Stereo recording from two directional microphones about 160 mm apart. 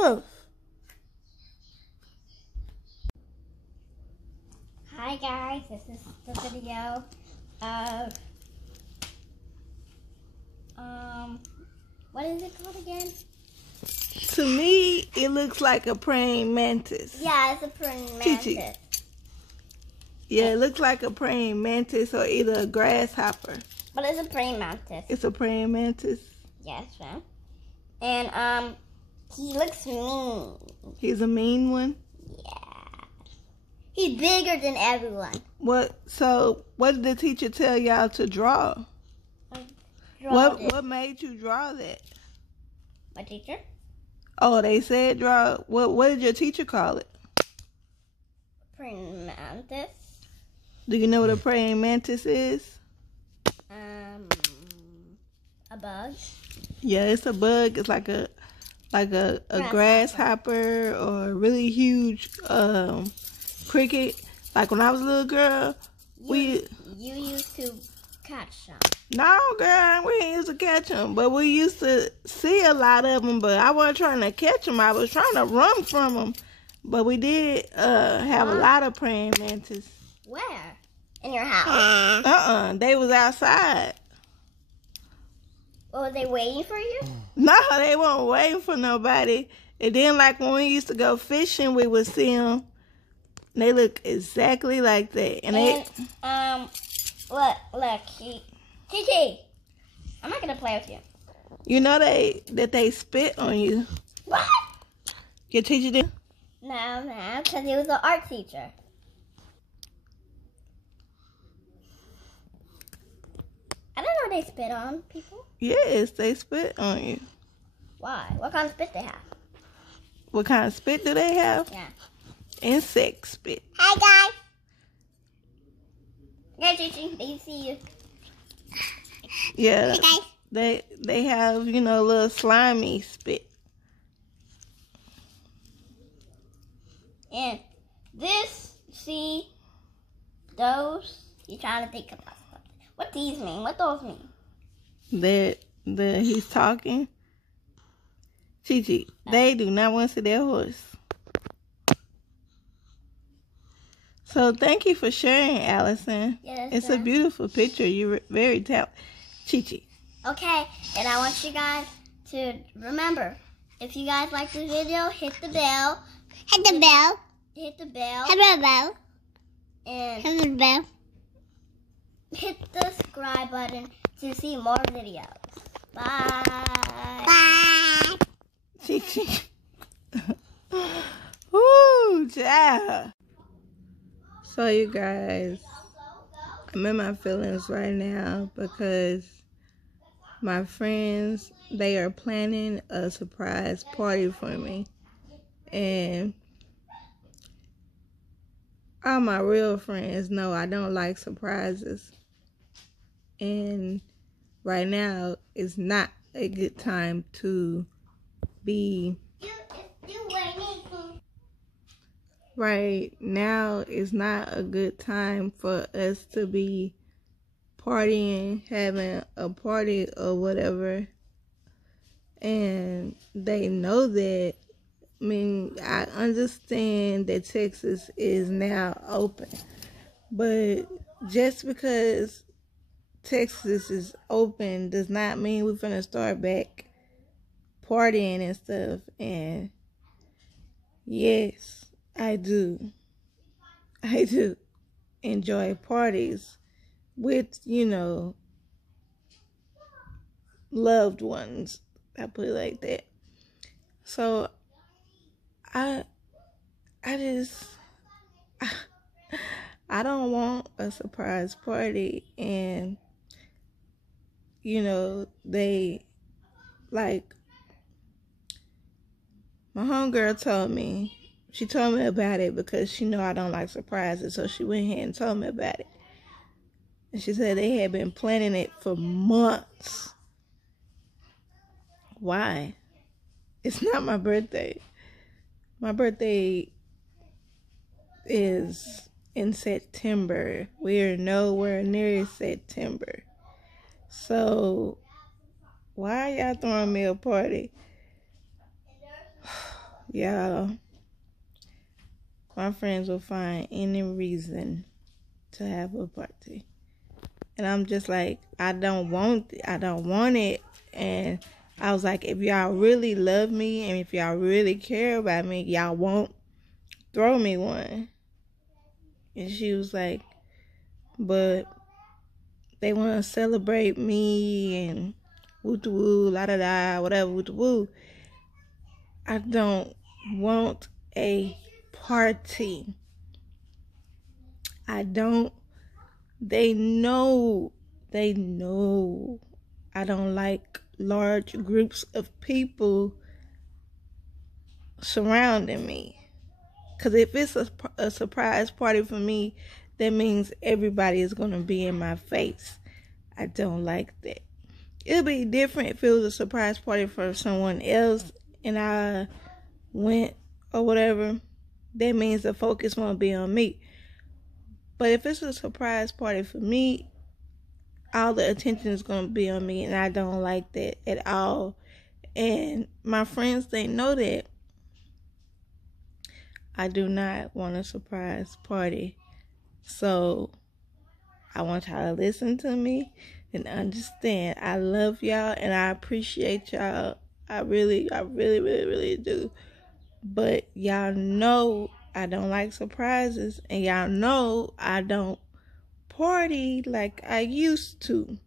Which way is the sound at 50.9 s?
25° left (ahead or behind).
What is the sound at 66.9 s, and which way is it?
Speech, 5° left (ahead or behind).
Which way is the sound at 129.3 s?
60° right (ahead or behind).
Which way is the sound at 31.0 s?
20° left (ahead or behind).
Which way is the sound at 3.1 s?
Centre (ahead or behind).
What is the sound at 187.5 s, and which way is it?
Speech, 5° right (ahead or behind).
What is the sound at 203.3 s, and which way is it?
Speech, 5° right (ahead or behind).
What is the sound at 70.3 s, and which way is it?
Speech, 25° left (ahead or behind).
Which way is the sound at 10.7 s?
Centre (ahead or behind).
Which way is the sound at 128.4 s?
65° right (ahead or behind).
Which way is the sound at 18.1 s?
15° left (ahead or behind).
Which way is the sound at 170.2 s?
40° right (ahead or behind).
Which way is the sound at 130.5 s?
25° left (ahead or behind).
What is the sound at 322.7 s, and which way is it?
Speech, centre (ahead or behind).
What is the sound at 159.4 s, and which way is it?
Speech, 25° left (ahead or behind).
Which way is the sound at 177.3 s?
35° right (ahead or behind).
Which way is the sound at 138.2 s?
Centre (ahead or behind).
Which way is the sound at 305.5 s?
5° left (ahead or behind).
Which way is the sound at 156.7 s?
25° left (ahead or behind).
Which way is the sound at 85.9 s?
Centre (ahead or behind).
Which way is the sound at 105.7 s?
25° left (ahead or behind).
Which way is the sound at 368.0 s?
Centre (ahead or behind).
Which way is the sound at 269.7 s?
5° left (ahead or behind).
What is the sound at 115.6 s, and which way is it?
Speech, 25° left (ahead or behind).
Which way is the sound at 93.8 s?
25° left (ahead or behind).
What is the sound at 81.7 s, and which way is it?
Speech, 40° right (ahead or behind).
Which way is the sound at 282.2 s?
5° left (ahead or behind).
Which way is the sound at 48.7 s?
Centre (ahead or behind).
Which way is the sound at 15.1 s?
20° left (ahead or behind).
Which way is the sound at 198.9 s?
5° right (ahead or behind).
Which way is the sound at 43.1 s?
5° right (ahead or behind).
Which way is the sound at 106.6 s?
5° left (ahead or behind).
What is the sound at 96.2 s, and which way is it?
A child's voice, 5° left (ahead or behind).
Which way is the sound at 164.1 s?
Centre (ahead or behind).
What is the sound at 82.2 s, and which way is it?
Speech, 30° left (ahead or behind).